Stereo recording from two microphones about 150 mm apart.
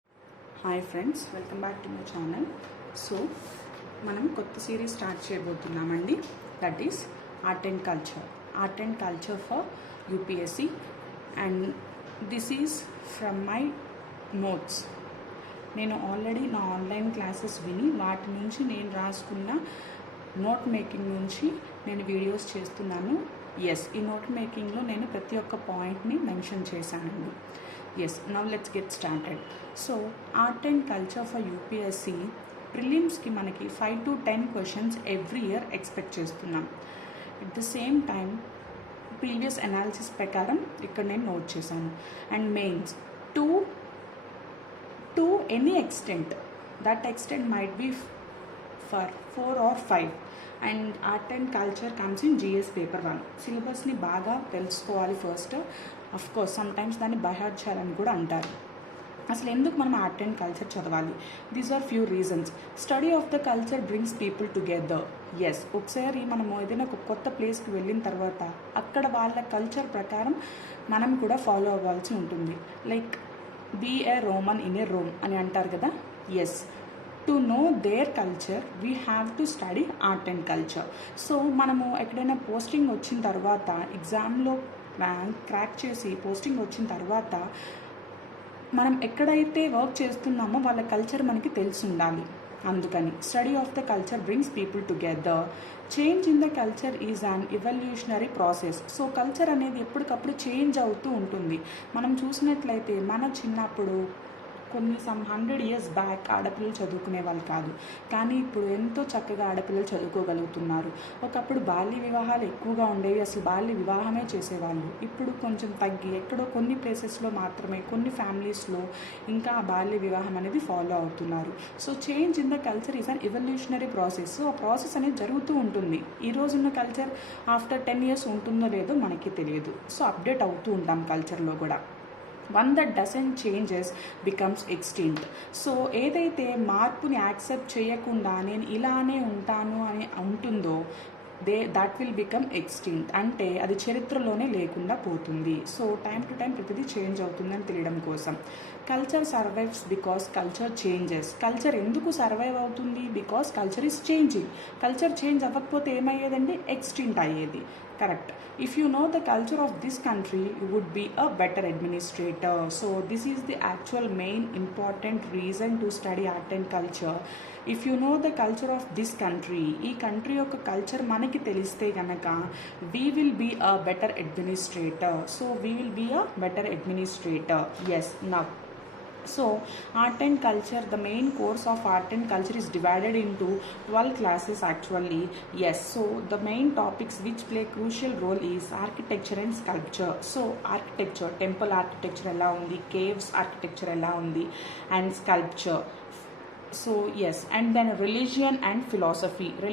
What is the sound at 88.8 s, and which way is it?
A woman's voice, 55° left (ahead or behind).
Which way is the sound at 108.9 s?
55° left (ahead or behind).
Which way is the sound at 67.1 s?
55° left (ahead or behind).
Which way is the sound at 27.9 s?
60° left (ahead or behind).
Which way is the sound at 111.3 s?
55° left (ahead or behind).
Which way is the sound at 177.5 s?
45° left (ahead or behind).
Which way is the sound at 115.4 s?
55° left (ahead or behind).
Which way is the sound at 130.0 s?
55° left (ahead or behind).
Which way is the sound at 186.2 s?
40° left (ahead or behind).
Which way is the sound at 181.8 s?
55° left (ahead or behind).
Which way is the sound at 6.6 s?
70° left (ahead or behind).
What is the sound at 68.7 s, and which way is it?
A woman's voice, 55° left (ahead or behind).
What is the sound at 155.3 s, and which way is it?
A woman's voice, 50° left (ahead or behind).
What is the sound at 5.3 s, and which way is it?
Speech, 90° left.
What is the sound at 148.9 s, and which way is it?
A woman's voice, 55° left (ahead or behind).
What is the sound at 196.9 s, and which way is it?
A woman's voice, 55° left (ahead or behind).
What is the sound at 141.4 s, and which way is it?
A woman's voice, 55° left (ahead or behind).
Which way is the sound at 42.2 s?
60° left (ahead or behind).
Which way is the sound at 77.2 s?
60° left (ahead or behind).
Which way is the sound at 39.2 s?
55° left (ahead or behind).